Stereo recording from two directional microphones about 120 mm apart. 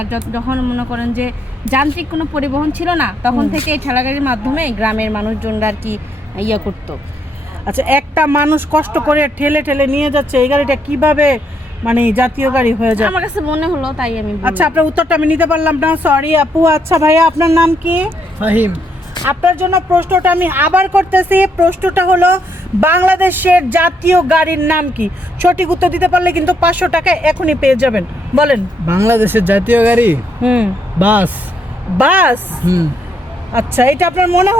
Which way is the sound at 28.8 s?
20° right (ahead or behind).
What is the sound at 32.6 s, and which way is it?
Speech, 25° right (ahead or behind).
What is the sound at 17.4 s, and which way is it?
Speech, 20° right (ahead or behind).